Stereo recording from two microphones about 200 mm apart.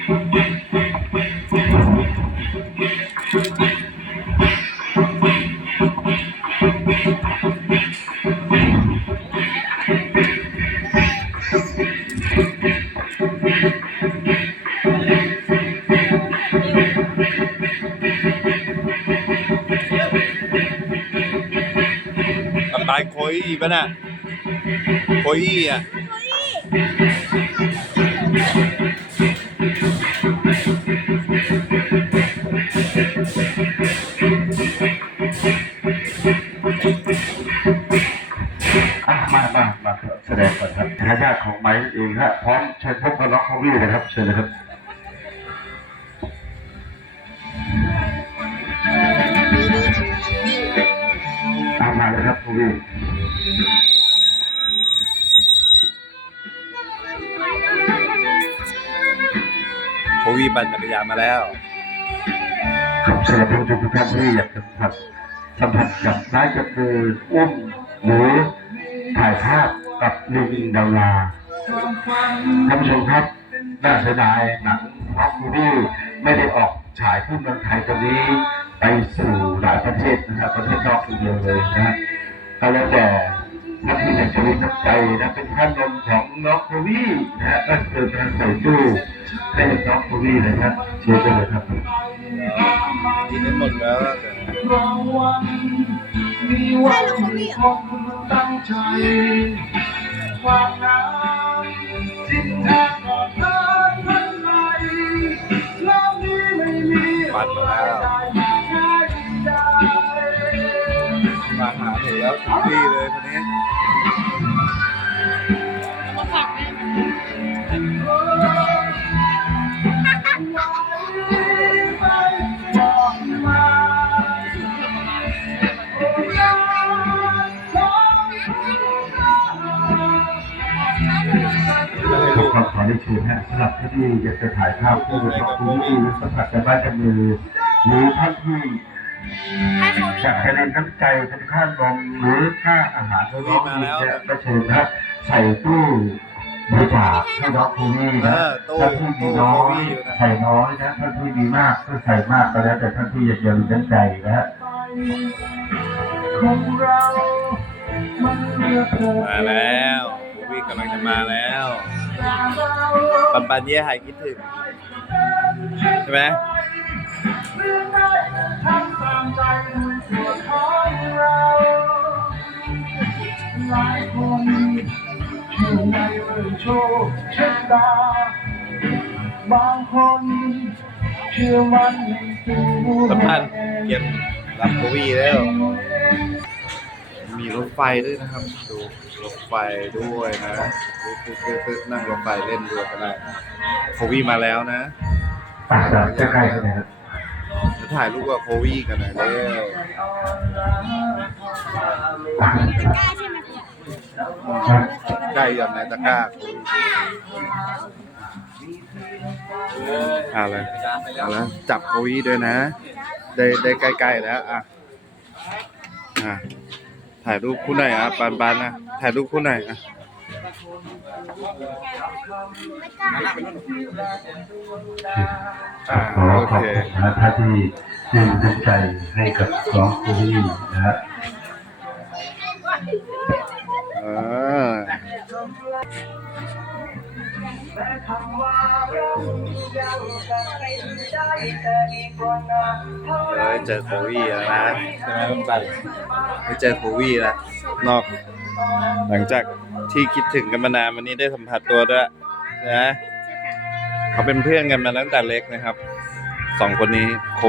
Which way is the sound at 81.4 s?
55° right (ahead or behind).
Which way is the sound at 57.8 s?
60° right (ahead or behind).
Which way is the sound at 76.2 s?
55° right (ahead or behind).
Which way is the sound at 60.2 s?
5° right (ahead or behind).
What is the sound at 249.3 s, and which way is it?
A man's voice, centre (ahead or behind).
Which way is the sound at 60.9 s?
10° right (ahead or behind).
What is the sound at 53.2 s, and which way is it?
Music, 60° right (ahead or behind).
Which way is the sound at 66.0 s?
55° right (ahead or behind).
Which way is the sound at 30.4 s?
50° right (ahead or behind).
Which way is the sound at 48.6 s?
65° right (ahead or behind).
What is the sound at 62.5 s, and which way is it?
Speech, 60° right (ahead or behind).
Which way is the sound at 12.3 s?
50° right (ahead or behind).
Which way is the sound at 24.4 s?
50° right (ahead or behind).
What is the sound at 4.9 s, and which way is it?
Music, 35° right (ahead or behind).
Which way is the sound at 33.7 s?
50° right (ahead or behind).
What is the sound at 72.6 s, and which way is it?
Speech, 60° right (ahead or behind).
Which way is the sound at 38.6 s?
45° right (ahead or behind).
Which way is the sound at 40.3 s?
50° right (ahead or behind).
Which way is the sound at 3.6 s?
35° right (ahead or behind).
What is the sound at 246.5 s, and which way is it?
A man's voice, centre (ahead or behind).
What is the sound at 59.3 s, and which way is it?
Music, 60° right (ahead or behind).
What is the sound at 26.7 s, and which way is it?
Music, 55° right (ahead or behind).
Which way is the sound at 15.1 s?
50° right (ahead or behind).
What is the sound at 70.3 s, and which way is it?
Speech, 60° right (ahead or behind).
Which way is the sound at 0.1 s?
35° right (ahead or behind).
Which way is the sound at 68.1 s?
55° right (ahead or behind).